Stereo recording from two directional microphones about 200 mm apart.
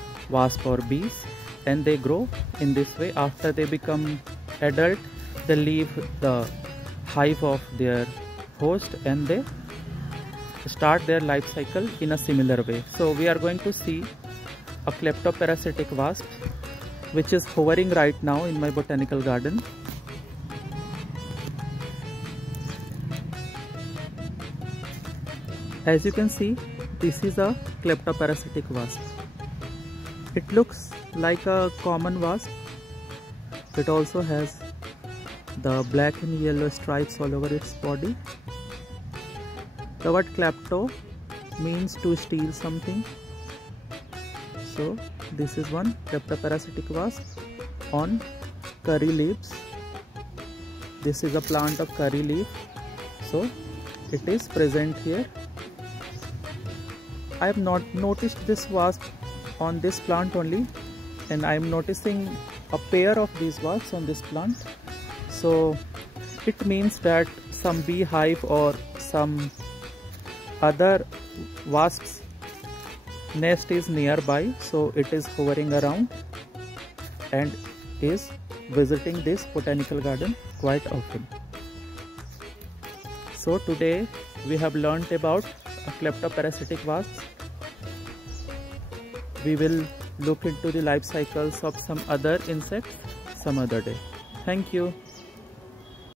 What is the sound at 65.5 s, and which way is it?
Speech, 5° left (ahead or behind).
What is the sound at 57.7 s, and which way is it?
Speech, 15° left (ahead or behind).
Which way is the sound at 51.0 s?
15° left (ahead or behind).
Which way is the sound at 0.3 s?
5° left (ahead or behind).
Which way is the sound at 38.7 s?
Centre (ahead or behind).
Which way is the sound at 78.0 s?
10° left (ahead or behind).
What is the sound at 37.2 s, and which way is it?
Speech, centre (ahead or behind).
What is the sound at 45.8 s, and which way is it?
Speech, centre (ahead or behind).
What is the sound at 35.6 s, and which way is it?
Speech, 10° left (ahead or behind).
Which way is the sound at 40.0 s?
15° left (ahead or behind).